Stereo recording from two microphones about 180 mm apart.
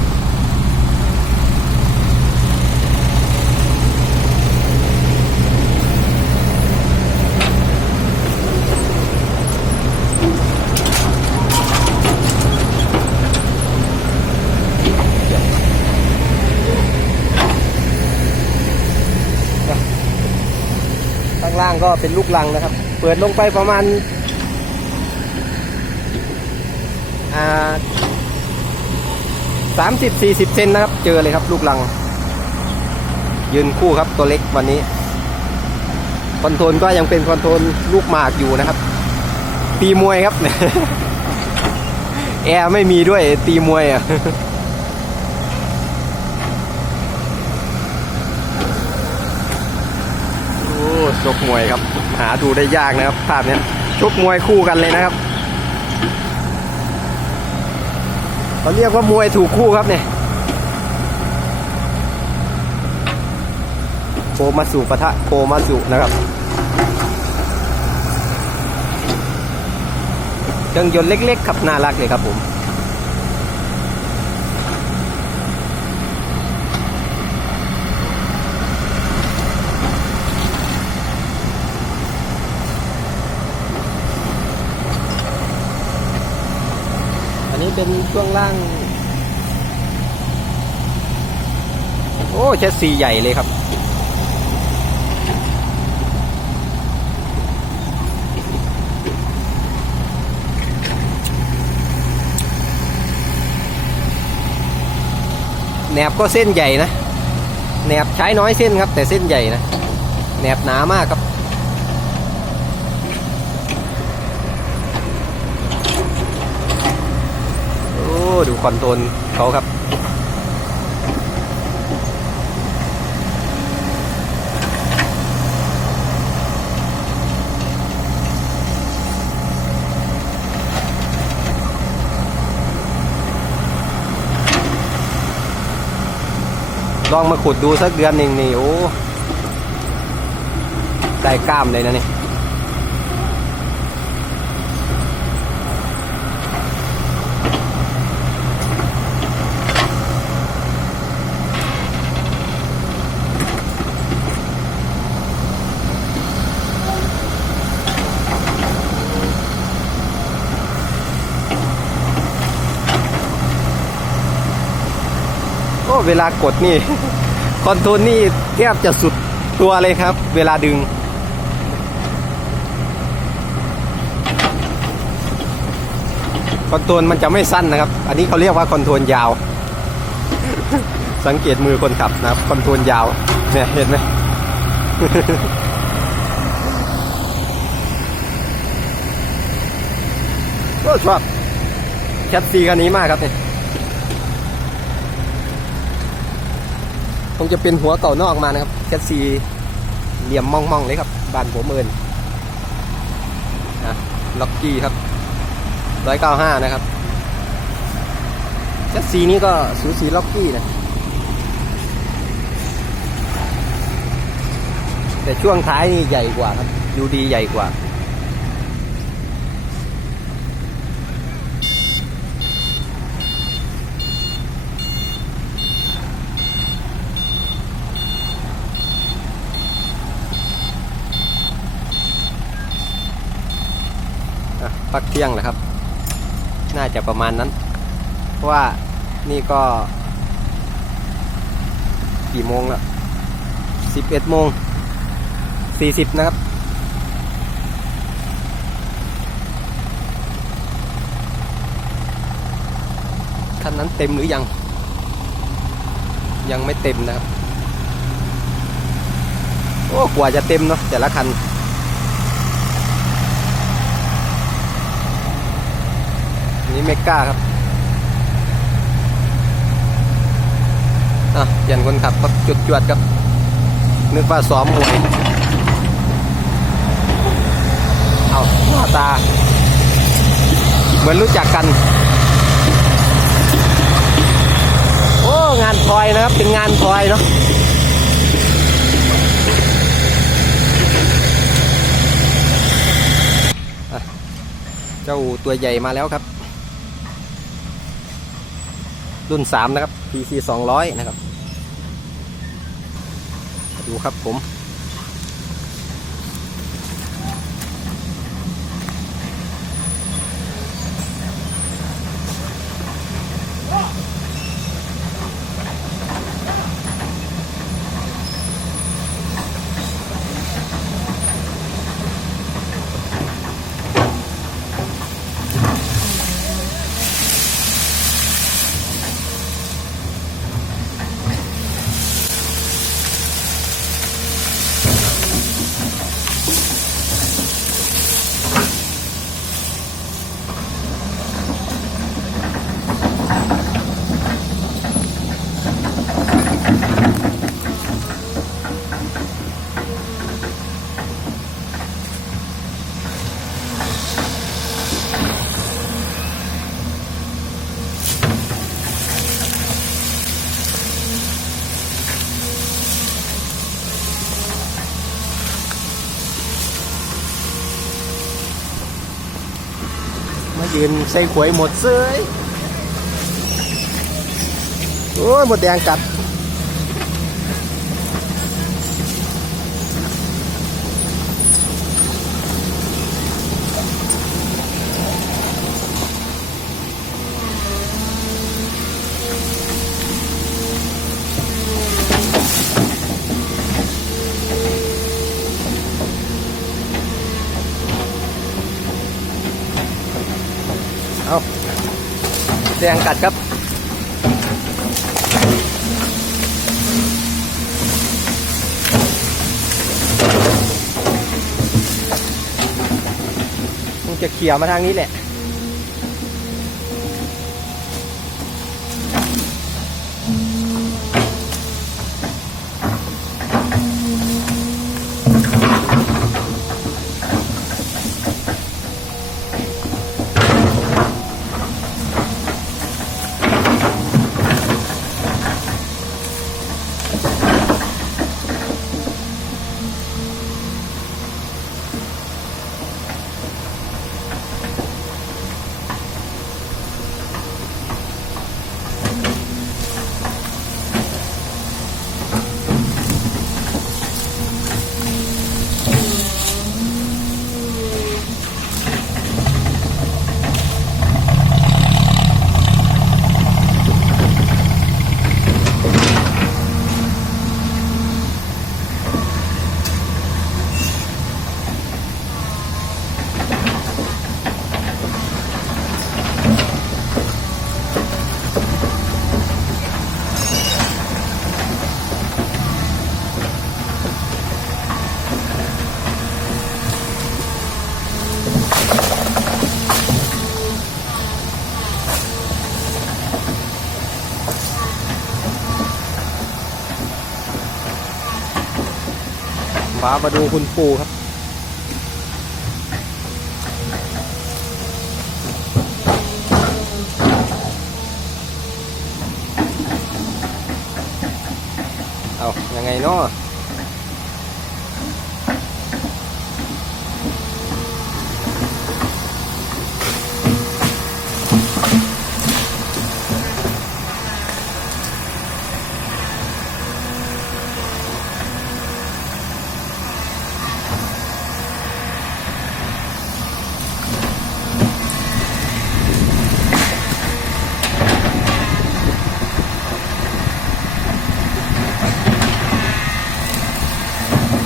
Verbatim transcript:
ข้างล่างก็เป็นลูกรังนะครับเปิดลงไปประมาณอ่าสามสิบสี่สิบเซนนะครับเจอเลยครับลูกรังยืนคู่ครับตัวเล็กวันนี้คอนโทรลก็ยังเป็นคอนโทรลลูกหมากอยู่นะครับตีมวยครับ แอร์ไม่มีด้วยตีมวยอ่ะ โอ้ชกมวยครับหาดูได้ยากนะครับภาพนี้ชกมวยคู่กันเลยนะครับเขาเรียกว่ามวยถูกคู่ครับเนี่ยโคมาสุปะทะโคมาสุนะครับเครื่องยนต์เล็กๆครับน่ารักเลยครับผมนี่เป็นช่วงล่างโอ้แชสซีใหญ่เลยครับแหนบก็เส้นใหญ่นะแหนบใช้น้อยเส้นครับแต่เส้นใหญ่นะแหนบหนามากครับดูคอนโทรลเขาครับลองมาขุดดูสักเดือนหนึ่งนี่โอ้ได้กล้ามเลยนะนี่เวลากดนี่คอนโทรลนี่แทบจะสุดตัวเลยครับเวลาดึงคอนโทรลมันจะไม่สั้นนะครับอันนี้เขาเรียกว่าคอนโทรลยาวสังเกตมือคนขับนะครับคอนโทรลยาวเนี่ยเห็นไหม ก็ชอบแคทซีคันนี้มากครับเนี่ยคงจะเป็นหัวเก่านอกมานะครับแคทซีเหลี่ยมมองๆเลยครับบ้านผมเอิญนะล็อกกี้ครับร้อยเก้าห้านะครับแคทซีนี้ก็สูสีล็อกกี้นะแต่ช่วงท้ายนี่ใหญ่กว่าครับยูดีใหญ่กว่าพักเที่ยงแหละครับน่าจะประมาณนั้นเพราะว่านี่ก็กี่โมงแล้วสิบเอ็ดโมงสี่สิบนะครับคันนั้นเต็มหรือยังยังไม่เต็มนะครับโอ้กว่าจะเต็มเนาะแต่ละคันนี่เมก้าครับอ่ะเปลี่ยนคนขับครับจุดจวดครับนึกว่าซ้อมมวย เอาหน้าตาเหมือนรู้จักกันโอ้งานพลอยนะครับเป็นงานพลอยเนาะเจ้าตัวใหญ่มาแล้วครับรุ่นสามนะครับ พี ซี สองร้อยนะครับดูครับผมยืนใส่ขวยหมดเซ้ยโอ้ยหมดแดงกัดเอาแดงกัดครับคงจะเขี่ยมาทางนี้แหละมาดูคุณปู่ครับเอายังไงเนาะ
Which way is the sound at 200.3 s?
Centre (ahead or behind).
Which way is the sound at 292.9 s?
75° right (ahead or behind).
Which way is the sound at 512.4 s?
10° right (ahead or behind).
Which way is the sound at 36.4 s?
10° right (ahead or behind).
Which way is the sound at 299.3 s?
5° right (ahead or behind).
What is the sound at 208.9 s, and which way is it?
Speech, centre (ahead or behind).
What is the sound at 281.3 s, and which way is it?
Speech, 5° right (ahead or behind).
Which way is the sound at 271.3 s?
Centre (ahead or behind).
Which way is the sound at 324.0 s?
5° left (ahead or behind).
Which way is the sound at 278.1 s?
25° left (ahead or behind).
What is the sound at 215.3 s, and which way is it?
Speech, 10° right (ahead or behind).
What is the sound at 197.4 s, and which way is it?
Speech, 25° left (ahead or behind).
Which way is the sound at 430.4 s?
Centre (ahead or behind).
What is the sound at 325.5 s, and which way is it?
Vehicle, 5° left (ahead or behind).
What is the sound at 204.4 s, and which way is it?
Speech, centre (ahead or behind).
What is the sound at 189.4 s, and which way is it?
Vehicle, 55° left (ahead or behind).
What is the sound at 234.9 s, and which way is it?
Speech, centre (ahead or behind).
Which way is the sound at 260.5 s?
Centre (ahead or behind).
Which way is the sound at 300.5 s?
15° left (ahead or behind).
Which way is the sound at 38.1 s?
Centre (ahead or behind).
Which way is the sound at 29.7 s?
10° left (ahead or behind).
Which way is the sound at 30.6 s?
5° right (ahead or behind).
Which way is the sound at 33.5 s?
5° right (ahead or behind).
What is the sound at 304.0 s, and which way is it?
Speech, centre (ahead or behind).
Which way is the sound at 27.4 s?
5° left (ahead or behind).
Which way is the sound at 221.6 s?
20° left (ahead or behind).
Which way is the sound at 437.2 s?
Centre (ahead or behind).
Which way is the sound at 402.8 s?
5° right (ahead or behind).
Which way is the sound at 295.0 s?
Centre (ahead or behind).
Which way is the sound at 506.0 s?
20° left (ahead or behind).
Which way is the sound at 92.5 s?
10° right (ahead or behind).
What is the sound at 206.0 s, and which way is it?
Speech, centre (ahead or behind).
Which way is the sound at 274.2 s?
Centre (ahead or behind).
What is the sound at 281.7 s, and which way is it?
Vehicle, 10° left (ahead or behind).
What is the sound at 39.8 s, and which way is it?
Speech, 5° right (ahead or behind).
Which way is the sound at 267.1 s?
10° right (ahead or behind).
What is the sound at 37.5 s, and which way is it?
Speech, 15° left (ahead or behind).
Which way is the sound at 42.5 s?
5° right (ahead or behind).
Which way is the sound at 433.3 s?
5° right (ahead or behind).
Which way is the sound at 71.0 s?
10° right (ahead or behind).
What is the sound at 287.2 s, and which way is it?
Vehicle, 40° right (ahead or behind).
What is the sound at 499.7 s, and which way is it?
Vehicle, centre (ahead or behind).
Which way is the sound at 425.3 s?
Centre (ahead or behind).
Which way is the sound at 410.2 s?
Centre (ahead or behind).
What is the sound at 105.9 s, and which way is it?
Speech, centre (ahead or behind).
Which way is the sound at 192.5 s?
10° left (ahead or behind).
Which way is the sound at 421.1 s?
5° left (ahead or behind).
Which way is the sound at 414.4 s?
10° right (ahead or behind).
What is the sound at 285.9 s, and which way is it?
Speech, 5° left (ahead or behind).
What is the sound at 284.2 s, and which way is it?
Vehicle, 10° right (ahead or behind).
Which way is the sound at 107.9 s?
10° left (ahead or behind).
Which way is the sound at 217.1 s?
10° right (ahead or behind).